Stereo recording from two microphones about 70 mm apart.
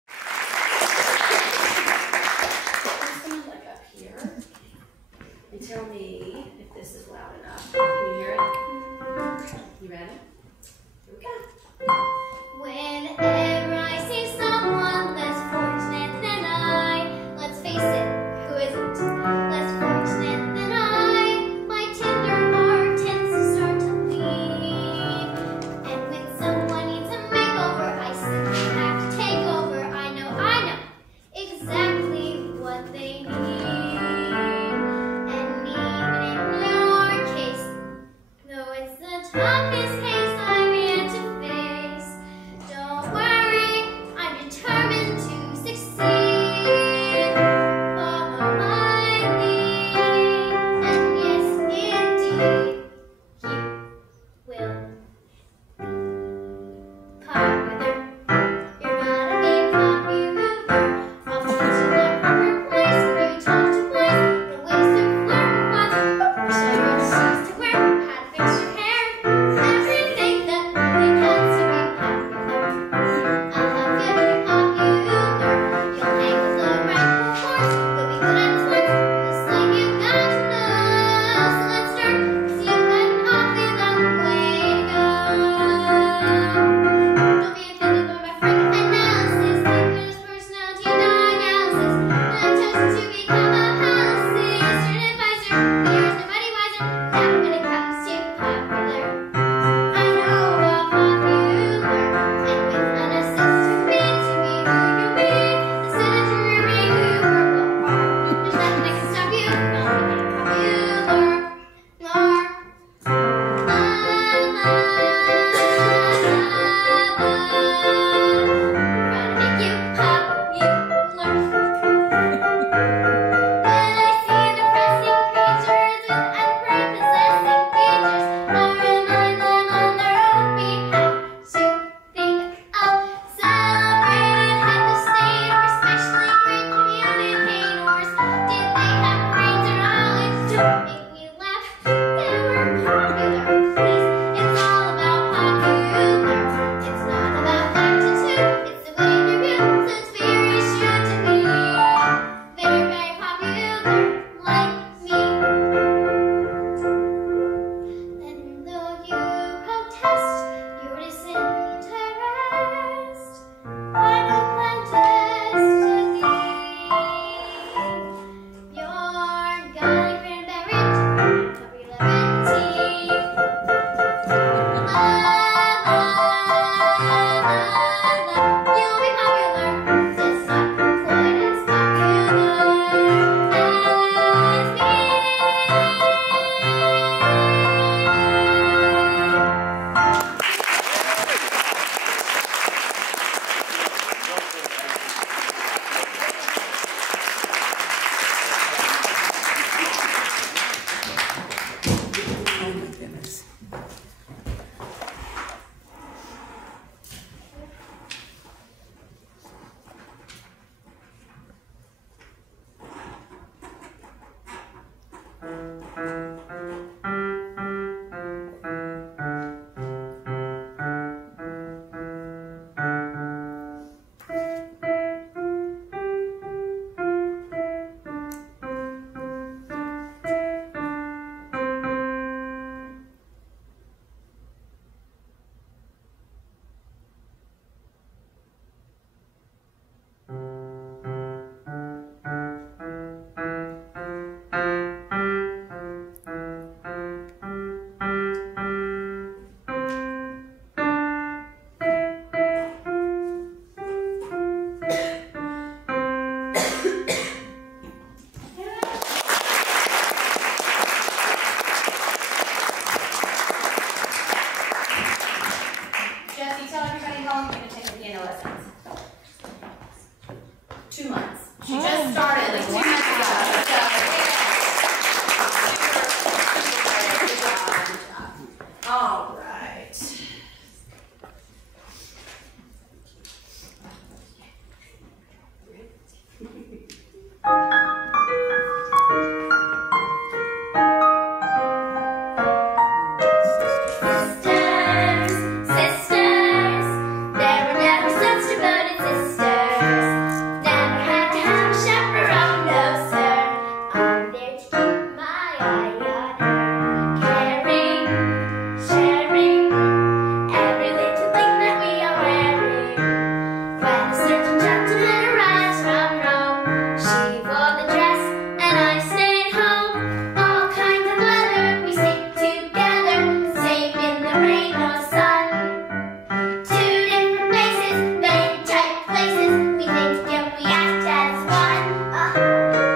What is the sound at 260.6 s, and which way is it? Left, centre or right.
Applause, centre.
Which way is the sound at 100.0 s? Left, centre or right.
Centre.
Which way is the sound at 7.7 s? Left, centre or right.
Left.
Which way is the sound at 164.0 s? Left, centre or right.
Centre.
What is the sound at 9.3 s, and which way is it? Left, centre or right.
Music, centre.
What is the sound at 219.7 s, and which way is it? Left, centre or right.
Piano, centre.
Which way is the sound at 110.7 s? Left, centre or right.
Centre.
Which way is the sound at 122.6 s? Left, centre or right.
Left.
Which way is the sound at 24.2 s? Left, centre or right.
Centre.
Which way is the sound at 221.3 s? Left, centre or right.
Centre.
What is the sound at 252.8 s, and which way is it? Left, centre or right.
Music, centre.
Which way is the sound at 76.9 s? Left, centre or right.
Centre.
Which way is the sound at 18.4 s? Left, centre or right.
Centre.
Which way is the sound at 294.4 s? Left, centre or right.
Centre.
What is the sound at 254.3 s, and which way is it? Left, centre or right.
Music, centre.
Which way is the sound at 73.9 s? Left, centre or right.
Left.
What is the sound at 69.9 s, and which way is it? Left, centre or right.
Music, centre.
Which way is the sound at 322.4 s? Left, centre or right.
Centre.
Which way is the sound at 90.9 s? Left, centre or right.
Centre.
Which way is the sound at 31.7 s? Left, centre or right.
Centre.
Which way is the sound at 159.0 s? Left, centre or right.
Centre.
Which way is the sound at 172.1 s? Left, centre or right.
Centre.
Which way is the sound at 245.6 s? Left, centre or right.
Centre.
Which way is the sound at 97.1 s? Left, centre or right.
Centre.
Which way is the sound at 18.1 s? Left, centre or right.
Centre.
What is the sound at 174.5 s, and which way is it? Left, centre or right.
Music, left.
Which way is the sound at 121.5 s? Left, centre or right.
Left.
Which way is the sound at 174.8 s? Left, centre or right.
Centre.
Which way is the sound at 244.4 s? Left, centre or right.
Centre.